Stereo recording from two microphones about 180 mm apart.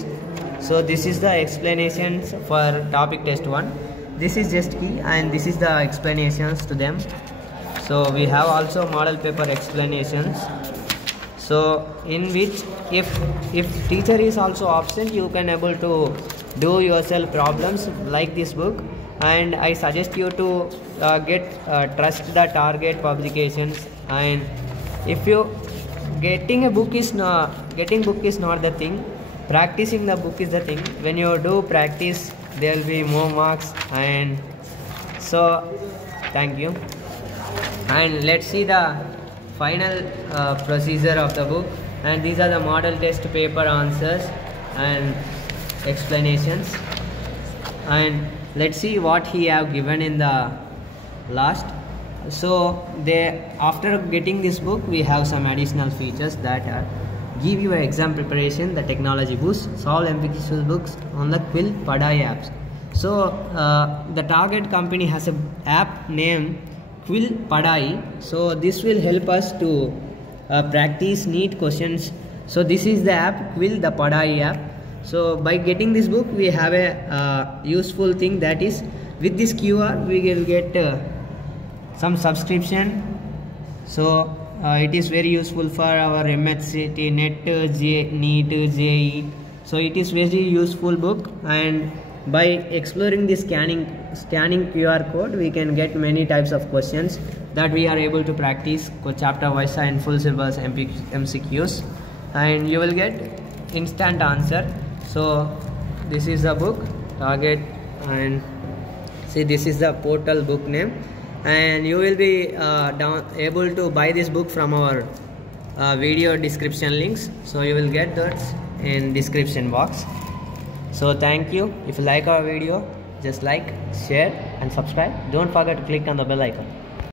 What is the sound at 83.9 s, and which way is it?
A man's voice, 50° left (ahead or behind).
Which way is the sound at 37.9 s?
30° left (ahead or behind).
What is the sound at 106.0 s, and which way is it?
Speech, 25° left (ahead or behind).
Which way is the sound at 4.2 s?
15° left (ahead or behind).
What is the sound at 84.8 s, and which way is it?
A man's voice, 50° left (ahead or behind).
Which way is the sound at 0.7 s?
45° left (ahead or behind).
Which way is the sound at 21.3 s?
40° left (ahead or behind).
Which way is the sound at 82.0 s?
40° left (ahead or behind).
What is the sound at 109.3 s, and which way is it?
Speech, 70° left (ahead or behind).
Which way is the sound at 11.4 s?
35° left (ahead or behind).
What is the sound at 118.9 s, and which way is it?
Speech, 70° left (ahead or behind).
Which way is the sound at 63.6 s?
25° left (ahead or behind).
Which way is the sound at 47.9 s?
30° left (ahead or behind).